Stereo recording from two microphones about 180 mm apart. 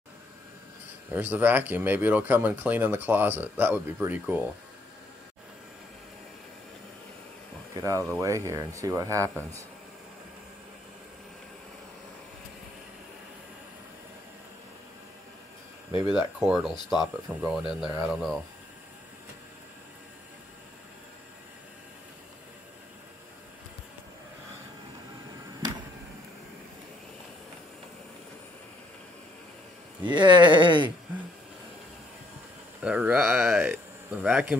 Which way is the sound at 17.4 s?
5° right (ahead or behind).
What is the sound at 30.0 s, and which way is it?
Speech, 25° right (ahead or behind).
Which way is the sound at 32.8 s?
5° right (ahead or behind).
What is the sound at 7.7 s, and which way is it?
Speech, 20° right (ahead or behind).